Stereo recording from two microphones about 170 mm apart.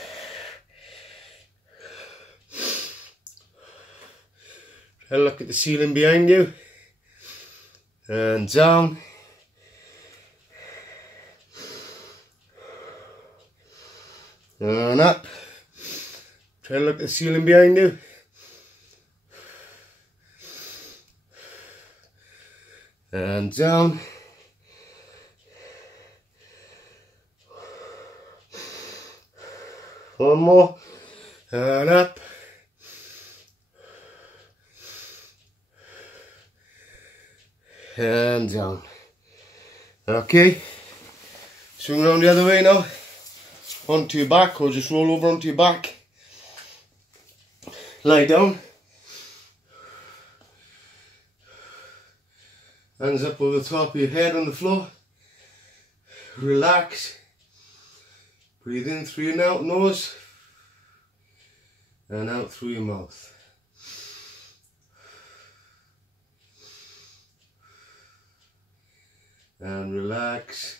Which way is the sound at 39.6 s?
20° left (ahead or behind).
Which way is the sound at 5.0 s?
10° right (ahead or behind).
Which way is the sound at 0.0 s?
Centre (ahead or behind).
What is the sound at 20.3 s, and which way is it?
Snort, 15° right (ahead or behind).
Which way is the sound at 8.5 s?
30° left (ahead or behind).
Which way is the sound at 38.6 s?
20° left (ahead or behind).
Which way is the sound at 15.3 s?
10° right (ahead or behind).